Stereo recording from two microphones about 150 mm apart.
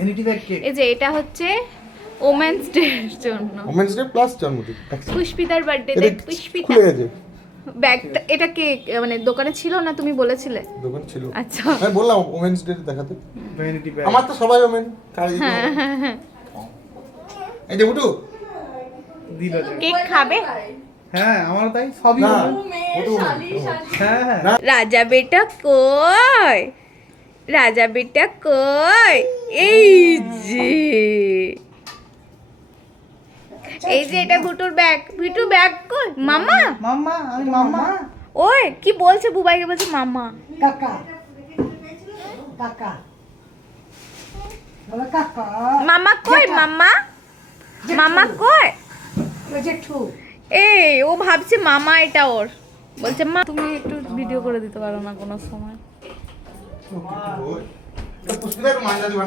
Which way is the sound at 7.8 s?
10° right (ahead or behind).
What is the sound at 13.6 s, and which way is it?
A man's voice, 55° left (ahead or behind).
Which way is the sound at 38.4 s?
15° right (ahead or behind).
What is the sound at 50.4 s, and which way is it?
A woman's voice, 15° right (ahead or behind).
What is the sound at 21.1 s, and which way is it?
Speech, 65° left (ahead or behind).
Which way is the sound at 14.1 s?
5° left (ahead or behind).